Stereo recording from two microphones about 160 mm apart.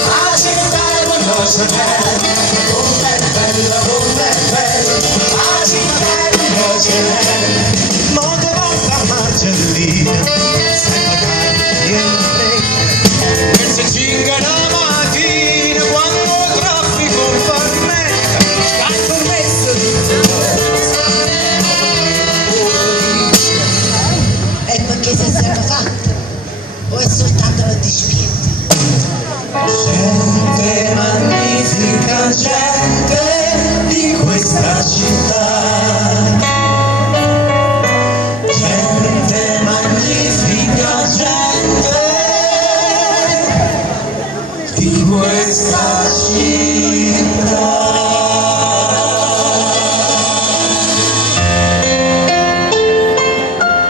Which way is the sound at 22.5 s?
35° left (ahead or behind).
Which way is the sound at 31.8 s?
65° left (ahead or behind).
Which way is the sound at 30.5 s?
35° left (ahead or behind).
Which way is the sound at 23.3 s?
65° left (ahead or behind).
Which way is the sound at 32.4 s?
35° left (ahead or behind).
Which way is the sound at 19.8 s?
60° left (ahead or behind).